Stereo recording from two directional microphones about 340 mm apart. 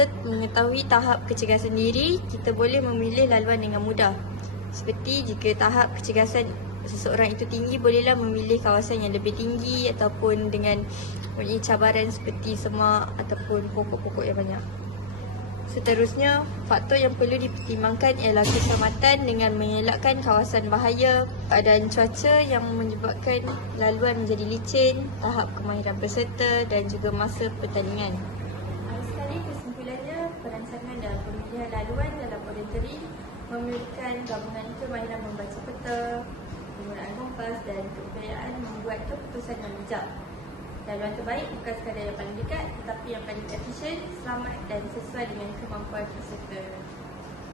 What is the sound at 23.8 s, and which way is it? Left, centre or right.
A woman's voice, centre.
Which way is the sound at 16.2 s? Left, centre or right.
Left.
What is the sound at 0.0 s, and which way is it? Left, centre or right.
A woman's voice, centre.